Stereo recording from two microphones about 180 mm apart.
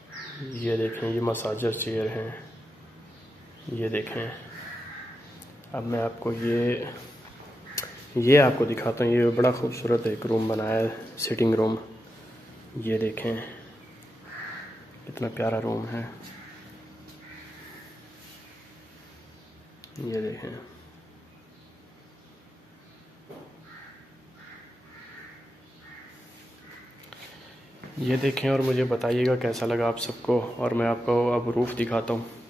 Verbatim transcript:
ये देखें, ये मसाजर चेयर हैं, ये देखें। अब मैं आपको ये ये आपको दिखाता हूँ। ये बड़ा खूबसूरत एक रूम बनाया है, सिटिंग रूम। ये देखें कितना प्यारा रूम है। ये देखें, ये देखें और मुझे बताइएगा कैसा लगा आप सबको। और मैं आपको अब रूफ दिखाता हूँ।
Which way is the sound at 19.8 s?
20° left (ahead or behind).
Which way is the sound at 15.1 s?
15° left (ahead or behind).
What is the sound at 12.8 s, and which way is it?
Speech, 10° left (ahead or behind).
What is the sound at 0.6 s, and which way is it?
Speech, 10° left (ahead or behind).